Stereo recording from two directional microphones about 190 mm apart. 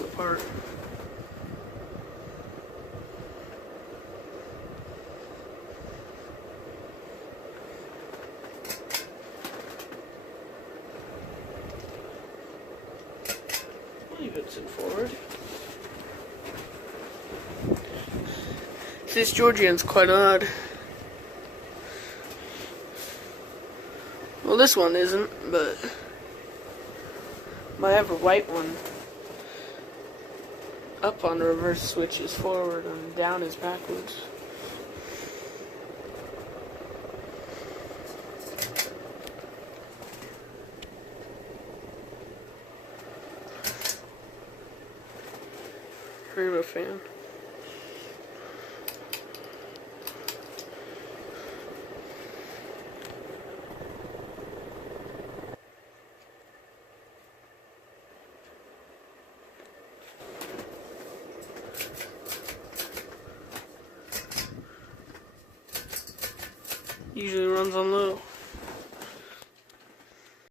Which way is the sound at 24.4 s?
20° right (ahead or behind).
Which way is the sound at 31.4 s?
15° right (ahead or behind).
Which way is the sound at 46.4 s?
10° left (ahead or behind).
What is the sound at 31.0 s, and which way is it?
Speech, centre (ahead or behind).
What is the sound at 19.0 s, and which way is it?
Speech, 10° right (ahead or behind).